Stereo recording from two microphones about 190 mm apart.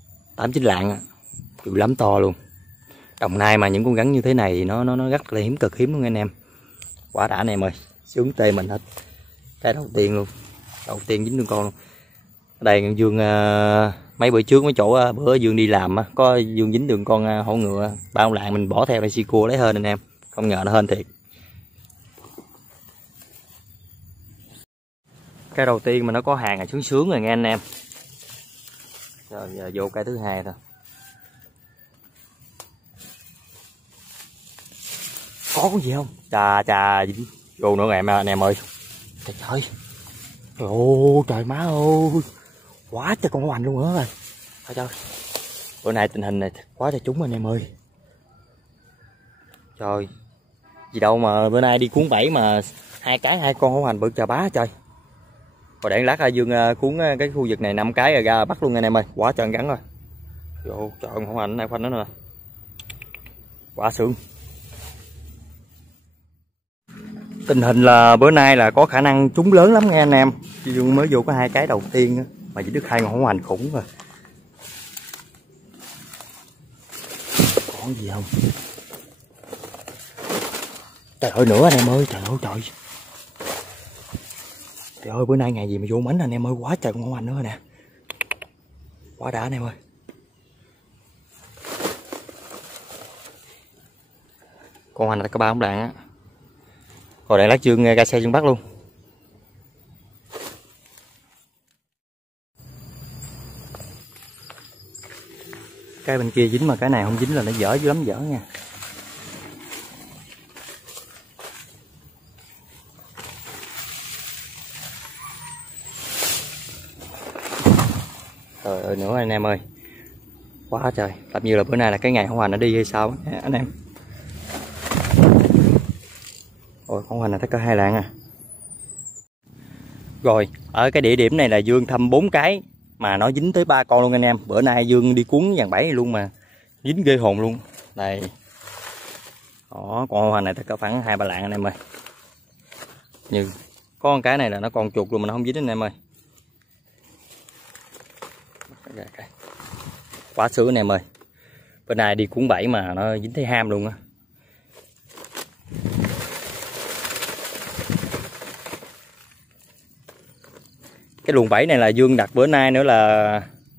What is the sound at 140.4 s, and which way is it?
Speech, 10° right (ahead or behind).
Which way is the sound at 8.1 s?
20° right (ahead or behind).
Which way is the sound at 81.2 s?
10° left (ahead or behind).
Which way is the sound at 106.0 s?
10° right (ahead or behind).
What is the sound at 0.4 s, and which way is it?
Speech, centre (ahead or behind).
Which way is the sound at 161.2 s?
Centre (ahead or behind).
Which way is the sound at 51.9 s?
40° right (ahead or behind).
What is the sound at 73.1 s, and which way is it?
Speech, 5° left (ahead or behind).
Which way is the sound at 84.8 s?
10° right (ahead or behind).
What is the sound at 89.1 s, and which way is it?
Speech, centre (ahead or behind).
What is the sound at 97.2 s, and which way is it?
A man's voice, 5° right (ahead or behind).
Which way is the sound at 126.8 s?
10° right (ahead or behind).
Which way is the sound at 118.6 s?
5° right (ahead or behind).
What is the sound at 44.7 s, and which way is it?
Speech, centre (ahead or behind).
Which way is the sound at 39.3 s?
20° right (ahead or behind).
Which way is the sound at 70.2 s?
15° right (ahead or behind).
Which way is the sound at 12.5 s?
Centre (ahead or behind).